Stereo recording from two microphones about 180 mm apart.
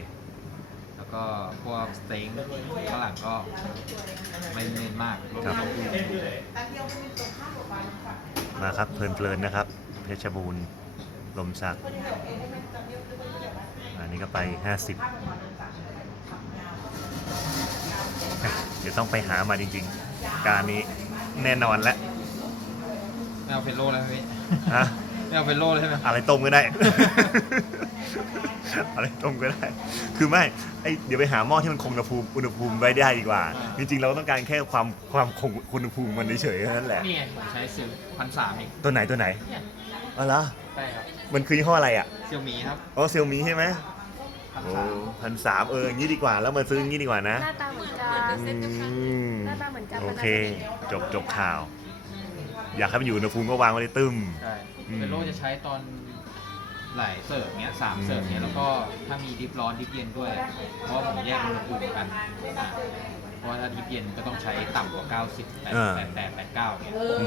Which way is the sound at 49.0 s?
20° left (ahead or behind).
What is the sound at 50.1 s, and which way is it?
Speech, 5° left (ahead or behind).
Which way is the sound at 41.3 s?
10° right (ahead or behind).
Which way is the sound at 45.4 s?
Centre (ahead or behind).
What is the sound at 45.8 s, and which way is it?
A man's voice, 20° right (ahead or behind).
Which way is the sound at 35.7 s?
10° right (ahead or behind).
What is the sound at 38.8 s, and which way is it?
Speech, 15° right (ahead or behind).